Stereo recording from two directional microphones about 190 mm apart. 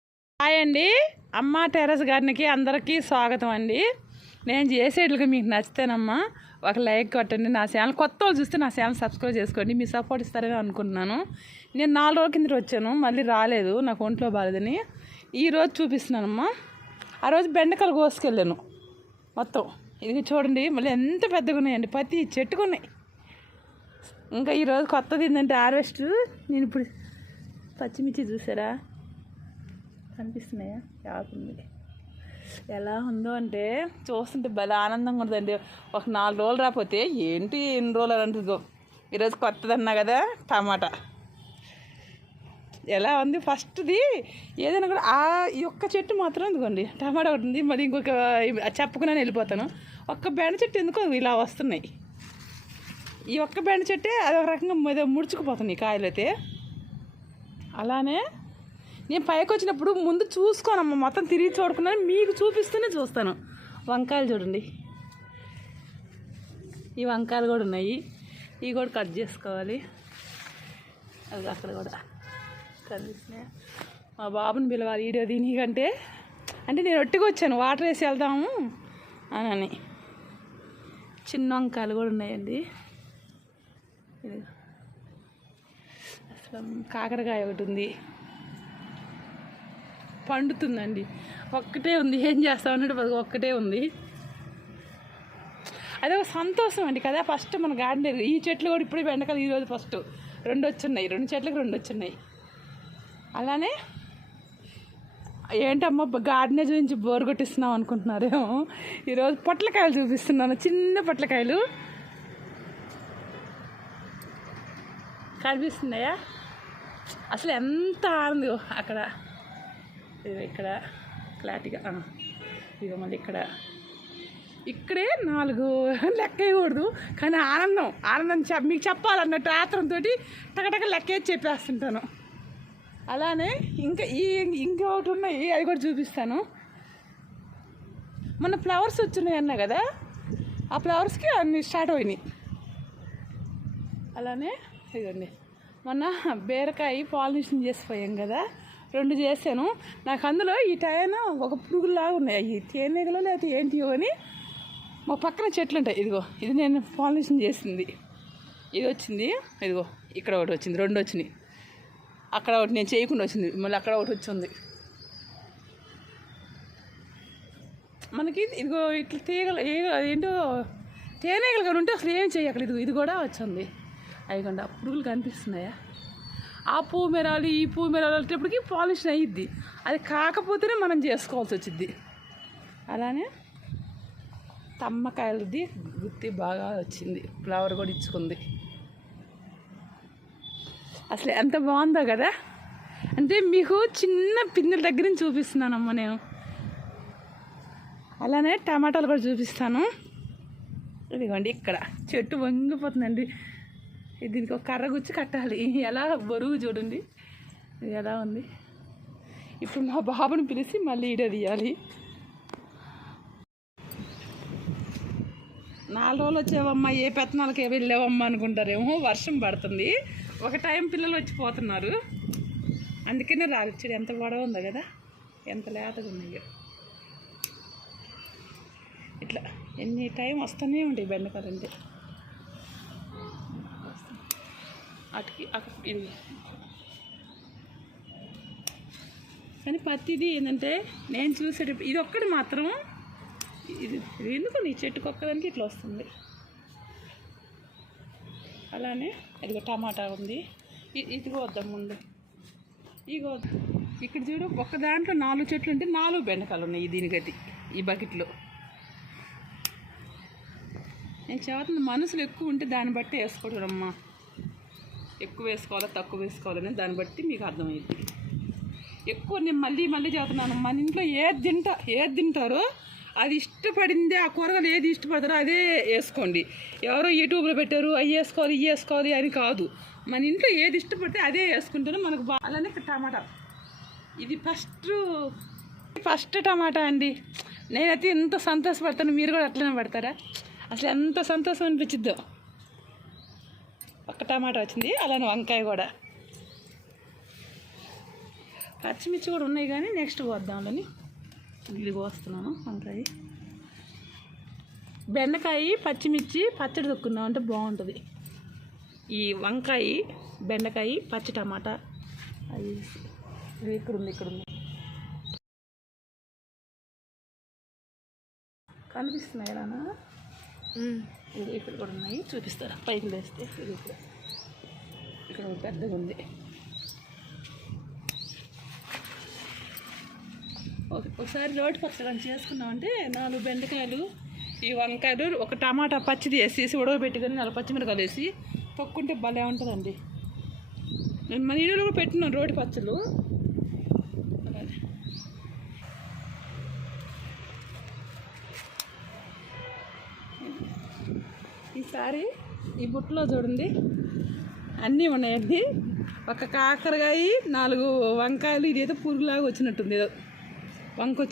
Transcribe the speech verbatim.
Hi అండి, అమ్మ terrace గార్డెన్కి అందరికీ స్వాగతం అండి. నేను చేసేట్లుగా మీకు నచ్చితేనమ్మా ఒక లైక్ కొట్టండి. నా ఛానల్ కొత్త వాళ్ళు చూస్తే నా ఛానల్ సబ్స్క్రైబ్ చేసుకోండి. మీ సపోర్ట్ ఇస్తారని అనుకుంటున్నాను. నేను నాలుగు రోజుల కింద వచ్చాను, మళ్ళీ రాలేదు, నాకు ఒంట్లో బాలేదని. ఈరోజు చూపిస్తున్నానమ్మా. ఆ రోజు బెండకాయలు కోసుకెళ్ళాను మొత్తం. ఇది చూడండి, మళ్ళీ ఎంత పెద్దగా ఉన్నాయండి, ప్రతి చెట్టుకు ఉన్నాయి. ఇంకా ఈరోజు కొత్తది ఏంటంటే హార్వెస్ట్. నేను ఇప్పుడు పచ్చిమిర్చి చూసారా, కనిపిస్తున్నాయా, ఆకుంది ఎలా ఉందో అంటే చూస్తుంటే భలే ఆనందంగా ఉంటుందండి. ఒక నాలుగు రోజులు రాకపోతే ఏంటి ఎన్ని రోజులు అంటుందో. ఈరోజు కొత్తది అన్నా కదా, టమాటా ఎలా ఉంది. ఫస్ట్ది ఏదైనా కూడా ఆ ఈ ఒక్క చెట్టు మాత్రం ఎందుకోండి టమాటా ఒకటి ఉంది. మళ్ళీ ఇంకొక చెప్పుకున్నాను వెళ్ళిపోతాను. ఒక్క బెండ చెట్టు ఎందుకో ఇలా వస్తున్నాయి. ఈ ఒక్క బెండ చెట్టే అదొక రకంగా మీద ముడుచుకుపోతున్నాయి కాయలు అయితే. అలానే నేను పైకి వచ్చినప్పుడు ముందు చూసుకోనమ్మా, మొత్తం తిరిగి చూడకున్నాను, మీకు చూపిస్తూనే చూస్తాను. వంకాయలు చూడండి, ఈ వంకాయలు కూడా ఉన్నాయి. ఇవి కూడా కట్ చేసుకోవాలి. అది అక్కడ కూడా కనిపిస్తున్నాయి. మా బాబుని పిలవాలి వీడియో దీనికంటే, అంటే నేను ఒట్టిగా వచ్చాను వాటర్ వేసి వెళ్దాము అని. చిన్న వంకాయలు కూడా ఉన్నాయండి. అసలు కాకరకాయ ఒకటి ఉంది, పండుతుందండి. ఒక్కటే ఉంది, ఏం చేస్తామన్నట్టు ఒక్కటే ఉంది. అదే ఒక సంతోషం అండి కదా. ఫస్ట్ మన గార్డెన్ ఈ చెట్లు కూడా ఇప్పుడే బెండకాయలు ఈరోజు ఫస్ట్ రెండు వచ్చున్నాయి, రెండు చెట్లకు రెండు వచ్చున్నాయి. అలానే ఏంటమ్మా గార్డెనే చూపించి బోర్ కొట్టిస్తున్నాం అనుకుంటున్నారేమో. ఈరోజు పొట్లకాయలు చూపిస్తున్నాను, చిన్న పొట్లకాయలు కనిపిస్తున్నాయా. అసలు ఎంత ఆనందం. అక్కడ ఇక్కడ క్లారిటీగా ఇక మళ్ళీ ఇక్కడ ఇక్కడే నాలుగు లెక్క వేయకూడదు, కానీ ఆనందం ఆనందం చెప్ మీకు చెప్పాలన్నట్టు ఆత్రంతో టకటక లెక్కేసి చెప్పేస్తుంటాను. అలానే ఇంకా ఈ ఇంకొకటి ఉన్నాయి, అది కూడా చూపిస్తాను. మొన్న ఫ్లవర్స్ వచ్చినాయి అన్నా కదా, ఆ ఫ్లవర్స్కి అన్ని స్టార్ట్ అయినాయి. అలానే ఇదండి, మొన్న బీరకాయ పాలినేషన్ చేసిపోయాం కదా, రెండు చేశాను. నాకు అందులో ఈ టైన ఒక పురుగులాగా ఉన్నాయి, అవి తేనెగలో లేకపోతే ఏంటియో అని. మా పక్కన చెట్లు ఉంటాయి, ఇదిగో ఇది నేను పాలినేషన్ చేసింది. ఇది వచ్చింది, ఇదిగో ఇక్కడ ఒకటి వచ్చింది, రెండు వచ్చినాయి. అక్కడ ఒకటి నేను చేయకుండా వచ్చింది, మళ్ళీ అక్కడ ఒకటి వచ్చింది. మనకి ఇదిగో ఇట్లా తీగలు ఏంటో తేనెగలు కానీ ఉంటే అసలు ఏం చేయక్కర్లేదు. ఇదిగో ఇది కూడా వచ్చింది. అయ్యకుండా పురుగులు కనిపిస్తున్నాయా. ఆ పువ్వు మెరాలి ఈ పువ్వు మెరాలి వచ్చేటప్పటికి పాలిషన్ అయ్యిద్ది. అది కాకపోతేనే మనం చేసుకోవాల్సి వచ్చింది. అలానే తమ్మకాయలది గుత్తి బాగా వచ్చింది, ఫ్లవర్ కూడా ఇచ్చుకుంది. అసలు ఎంత బాగుందో కదా. అంటే మీకు చిన్న పిందెల దగ్గర నుంచి చూపిస్తున్నానమ్మా నేను. అలానే టమాటాలు కూడా చూపిస్తాను. ఇదిగోండి ఇక్కడ చెట్టు వంగిపోతుందండి. దీనికి ఒక కర్ర గుచ్చి కట్టాలి. ఎలా బరువు చూడండి ఇది ఎలా ఉంది. ఇప్పుడు మా బాబుని పిలిచి మళ్ళీ ఈడ తీయాలి. నాలుగు రోజులు వచ్చావమ్మా, ఏ పెత్తనాలకి వెళ్ళావమ్మా అనుకుంటారేమో. వర్షం పడుతుంది, ఒక టైం పిల్లలు వచ్చిపోతున్నారు, అందుకనే రాదు. చెడు ఎంత పొడవు ఉందో కదా, ఎంత లేతగా ఉన్నాయో. ఇట్లా ఎన్ని టైం వస్తూనే ఉంటాయి బెండకాయలు. అంటే అటుకి ఇది కానీ పత్తిది ఏంటంటే నేను చూసేటప్పుడు ఇది ఒక్కటి మాత్రం ఇది ఎందుకు నీ చెట్టుకు ఒక్కదానికి ఇట్లా వస్తుంది. అలానే ఇదిగో టమాటా ఉంది, ఇదిగో వద్దాం ముందు. ఇగో ఇక్కడ చూడు, ఒక్క దాంట్లో నాలుగు చెట్లు ఉంటే నాలుగు బెండకాయలు ఉన్నాయి దీనికది ఈ బకెట్లో. నేను చదువుతున్న మనుషులు ఎక్కువ ఉంటే దాన్ని బట్టి వేసుకోవడమ్మా. ఎక్కువ వేసుకోవాలా తక్కువ వేసుకోవాలని దాన్ని బట్టి మీకు అర్థమైంది. ఎక్కువ నేను మళ్ళీ మళ్ళీ చదువుతున్నాను, మన ఇంట్లో ఏది తింటా ఏది తింటారో అది ఇష్టపడిందే, ఆ కూరగాయలు ఏది ఇష్టపడతారో అదే వేసుకోండి. ఎవరో యూట్యూబ్లో పెట్టారు అవి వేసుకోవాలి ఇవి వేసుకోవాలి అని కాదు. మన ఇంట్లో ఏది ఇష్టపడితే అదే వేసుకుంటారో మనకు బాగా. అలానే టమాటా, ఇది ఫస్ట్ ఫస్ట్ టమాటా అండి. నేనైతే ఎంత సంతోషపడతాను, మీరు కూడా అట్లనే పడతారా? అసలు ఎంత సంతోషం అనిపించిద్దో. ఒక్క టమాటా వచ్చింది. అలానే వంకాయ కూడా, పచ్చిమిర్చి కూడా ఉన్నాయి కానీ నెక్స్ట్ పోద్దాంలని ఇది కోస్తున్నాను. వంకాయ, బెండకాయ, పచ్చిమిర్చి పచ్చడి తొక్కున్నాం అంటే బాగుంటుంది. ఈ వంకాయ, బెండకాయ, పచ్చి టమాటా అది ఇక్కడ ఉంది ఇక్కడ ఉంది కనిపిస్తున్నాయి రానా? ఇది ఇక్కడ కూడా ఉన్నాయి, చూపిస్తారా పైకి లేస్తే. ఇది ఇక్కడ ఇక్కడ పెద్దగా ఉంది. ఒకసారి రోటి పచ్చడి చేసుకున్నామంటే నాలుగు బెండకాయలు, ఈ వంకాయలు, ఒక టమాటా పచ్చిది వేసేసి ఉడకబెట్టుకొని నాలుగు పచ్చిమిరకాయలు వేసి తొక్కుంటే భలే ఉంటుందండి. నేను మన ఇంట్లో కూడా పెట్టినాను రోటి పచ్చళ్ళు. ఈసారి ఈ బుట్టలో చూడండి అన్నీ ఉన్నాయండి. ఒక కాకరకాయ, నాలుగు వంకాయలు, ఇదైతే పురుగులాగా వచ్చినట్టుంది, ఏదో వంక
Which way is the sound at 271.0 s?
40° right (ahead or behind).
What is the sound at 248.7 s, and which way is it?
Speech, 40° right (ahead or behind).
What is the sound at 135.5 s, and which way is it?
A woman's voice, 5° right (ahead or behind).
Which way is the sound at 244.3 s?
40° right (ahead or behind).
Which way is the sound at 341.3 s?
45° right (ahead or behind).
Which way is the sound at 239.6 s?
40° right (ahead or behind).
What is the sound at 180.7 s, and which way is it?
Speech, centre (ahead or behind).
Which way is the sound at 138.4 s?
5° left (ahead or behind).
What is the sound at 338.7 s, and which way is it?
Speech, 45° right (ahead or behind).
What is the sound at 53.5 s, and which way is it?
Speech, centre (ahead or behind).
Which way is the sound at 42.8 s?
Centre (ahead or behind).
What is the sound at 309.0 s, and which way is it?
Speech, 40° right (ahead or behind).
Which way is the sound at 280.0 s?
60° right (ahead or behind).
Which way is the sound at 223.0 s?
50° right (ahead or behind).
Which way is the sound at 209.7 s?
5° left (ahead or behind).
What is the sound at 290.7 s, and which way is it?
A woman's voice, 25° right (ahead or behind).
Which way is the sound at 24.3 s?
Centre (ahead or behind).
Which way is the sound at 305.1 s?
25° right (ahead or behind).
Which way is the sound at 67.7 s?
5° right (ahead or behind).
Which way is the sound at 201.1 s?
5° right (ahead or behind).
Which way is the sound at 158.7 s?
5° right (ahead or behind).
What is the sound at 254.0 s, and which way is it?
Speech, 55° right (ahead or behind).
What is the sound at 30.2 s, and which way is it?
Speech, 5° left (ahead or behind).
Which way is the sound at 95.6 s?
Centre (ahead or behind).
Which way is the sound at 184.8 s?
5° right (ahead or behind).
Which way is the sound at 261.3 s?
50° right (ahead or behind).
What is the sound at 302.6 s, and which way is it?
A woman's voice, 15° right (ahead or behind).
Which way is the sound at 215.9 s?
45° right (ahead or behind).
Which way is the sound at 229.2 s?
45° right (ahead or behind).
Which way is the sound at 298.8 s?
35° right (ahead or behind).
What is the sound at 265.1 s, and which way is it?
Speech, 50° right (ahead or behind).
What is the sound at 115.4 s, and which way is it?
A woman's voice, 5° right (ahead or behind).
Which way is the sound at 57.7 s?
5° left (ahead or behind).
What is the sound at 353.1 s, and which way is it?
A woman's voice, 30° left (ahead or behind).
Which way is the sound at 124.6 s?
5° right (ahead or behind).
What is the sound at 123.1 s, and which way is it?
A woman's voice, 5° right (ahead or behind).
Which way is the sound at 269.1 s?
45° right (ahead or behind).